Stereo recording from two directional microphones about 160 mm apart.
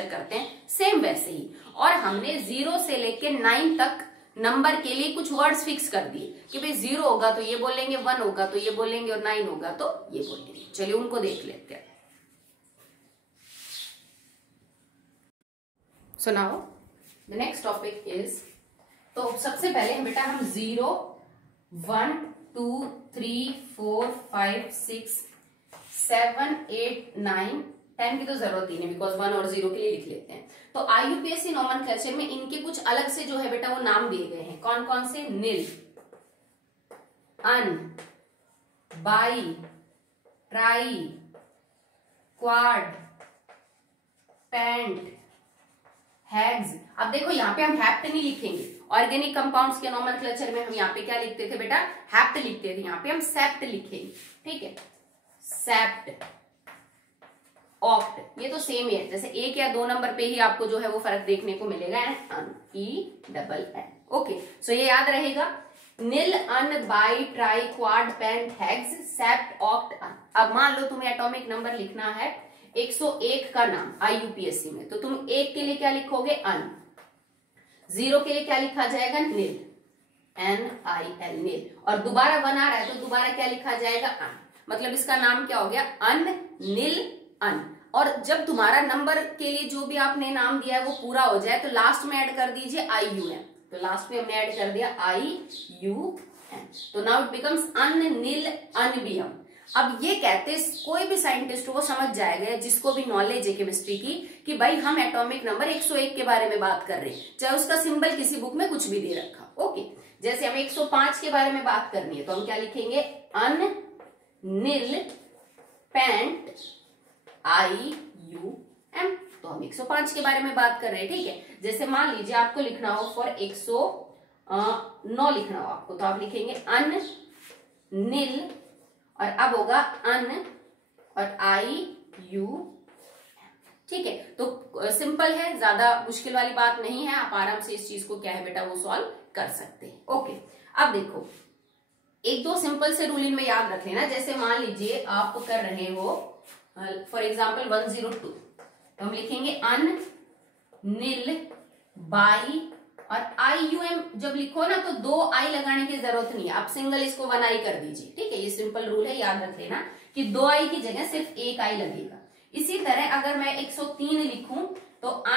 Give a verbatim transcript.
करते हैं सेम वैसे ही। और हमने जीरो से लेके नाइन तक नंबर के लिए कुछ वर्ड्स फिक्स कर दिए कि भाई जीरो होगा तो ये बोलेंगे, वन होगा तो ये बोलेंगे और नाइन होगा तो ये बोलेंगे। चलिए उनको देख लेते हैं। So now the next topic is, तो सबसे पहले हम बेटा हम zero, one, to, three, four, five, six, seven, eight, nine, ten की तो जरूरत ही नहीं बिकॉज वन और जीरो के लिए लिख लेते हैं। तो आईयूपीएससी नोमेनक्लेचर में इनके कुछ अलग से जो है बेटा वो नाम दिए गए हैं। कौन कौन से? नील, अन, बाई, ट्राई, क्वाड, पेंट, हैग्स। अब देखो यहाँ पे हम हैप्ट नहीं लिखेंगे। ऑर्गेनिक कंपाउंड्स के नोमेनक्लेचर में हम यहाँ पे क्या लिखते थे बेटा? हैप्ट लिखते थे। यहाँ पे हम सेप्ट लिखेंगे, ठीक है। सेप्ट, ऑक्ट, ये तो सेम ही है, जैसे एक या दो नंबर पे ही आपको जो है वो फर्क देखने को मिलेगा। And on, E double N, okay. सो ये याद रहेगा, नील, अन, by, try, quad, paint, हैग्स, सेप्ट, oct, अन। अब मान लो तुम्हें एटॉमिक नंबर लिखना है एक सौ एक का नाम आईयूपीएससी में, तो तुम एक के लिए क्या लिखोगे? अन। जीरो के लिए क्या लिखा जाएगा? नील, एन आई एल, नील। और दोबारा वन आ रहा है तो दोबारा क्या लिखा जाएगा? अन। मतलब इसका नाम क्या हो गया? अन, नील, अन। और जब तुम्हारा नंबर के लिए जो भी आपने नाम दिया है वो पूरा हो जाए तो लास्ट में ऐड कर दीजिए आई यू एन। तो लास्ट में हमने ऐड कर दिया आई यू एन, तो नाउ इट बिकम्स अन, नील, अनबियम। अब ये कहते कोई भी साइंटिस्ट वो समझ जाएगा, जिसको भी नॉलेज है केमिस्ट्री की, कि भाई हम एटॉमिक नंबर एक सौ एक के बारे में बात कर रहे हैं, चाहे उसका सिंबल किसी बुक में कुछ भी दे रखा, ओके। जैसे हम एक सौ पांच के बारे में बात करनी है तो हम क्या लिखेंगे? अन, नील, पेंट, आई यू एम। तो हम एक सौ पांच के बारे में बात कर रहे हैं, ठीक है। जैसे मान लीजिए आपको लिखना हो फॉर एक सौ नौ लिखना हो आपको, तो आप लिखेंगे अन, नील, और अब होगा अन और आई यू, ठीक है। तो सिंपल है, ज्यादा मुश्किल वाली बात नहीं है, आप आराम से इस चीज को क्या है बेटा वो सॉल्व कर सकते हैं, ओके। अब देखो एक दो सिंपल से रूल इनमें याद रख लेना। जैसे मान लीजिए आप कर रहे हो for example one zero to, तो हम लिखेंगे अन, नील, बाई और आई यू एम। जब लिखो ना तो दो आई लगाने की जरूरत नहीं है, आप सिंगल इसको वन आई कर दीजिए, ठीक है। ये सिंपल रूल है, याद रख लेना कि दो आई की जगह सिर्फ एक आई लगेगा। इसी तरह अगर मैं एक सौ तीन लिखूं तो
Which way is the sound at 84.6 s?
20° right (ahead or behind).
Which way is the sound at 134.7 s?
20° right (ahead or behind).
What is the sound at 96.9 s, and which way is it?
A woman's voice, 10° right (ahead or behind).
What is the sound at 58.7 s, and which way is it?
A woman's voice, centre (ahead or behind).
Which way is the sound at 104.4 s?
10° right (ahead or behind).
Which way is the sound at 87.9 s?
20° right (ahead or behind).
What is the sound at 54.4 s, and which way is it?
A woman's voice, centre (ahead or behind).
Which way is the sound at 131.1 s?
10° right (ahead or behind).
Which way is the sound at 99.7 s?
20° right (ahead or behind).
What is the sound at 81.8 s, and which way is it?
A woman's voice, centre (ahead or behind).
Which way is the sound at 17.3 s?
40° right (ahead or behind).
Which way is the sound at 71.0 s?
15° right (ahead or behind).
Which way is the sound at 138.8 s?
25° right (ahead or behind).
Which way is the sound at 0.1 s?
5° right (ahead or behind).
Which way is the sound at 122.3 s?
Centre (ahead or behind).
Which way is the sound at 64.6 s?
10° right (ahead or behind).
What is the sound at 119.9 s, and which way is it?
A woman's voice, 20° right (ahead or behind).